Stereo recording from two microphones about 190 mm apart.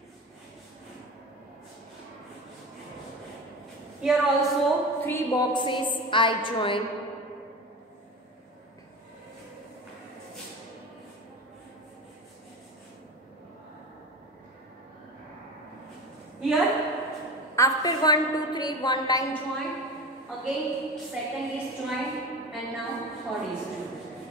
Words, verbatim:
Here also three boxes I join. Here after one, two, three, one time join. Again second is joined and now third is joined.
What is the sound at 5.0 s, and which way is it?
A woman's voice, 15° left (ahead or behind).